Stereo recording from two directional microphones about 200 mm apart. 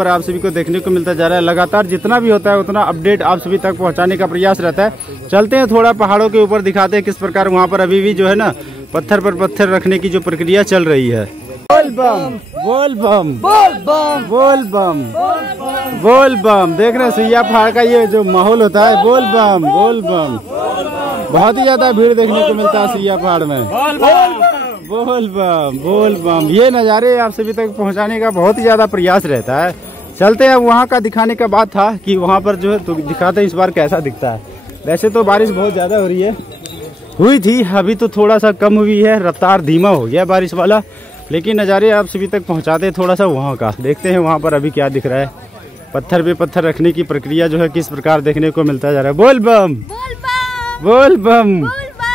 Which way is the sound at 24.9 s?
25° right (ahead or behind).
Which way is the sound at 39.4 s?
5° left (ahead or behind).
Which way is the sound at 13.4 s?
5° left (ahead or behind).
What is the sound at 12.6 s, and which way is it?
Speech, 25° right (ahead or behind).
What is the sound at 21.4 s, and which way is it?
Jingle bell, 25° right (ahead or behind).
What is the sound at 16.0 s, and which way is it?
Speech, 5° right (ahead or behind).